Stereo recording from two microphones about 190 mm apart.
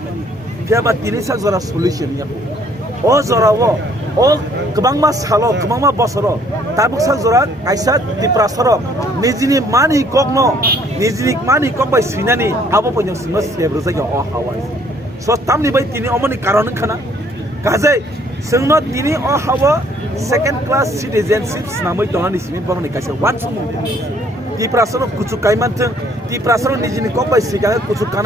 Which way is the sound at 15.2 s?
15° right (ahead or behind).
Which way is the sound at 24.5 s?
15° right (ahead or behind).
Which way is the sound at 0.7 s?
15° right (ahead or behind).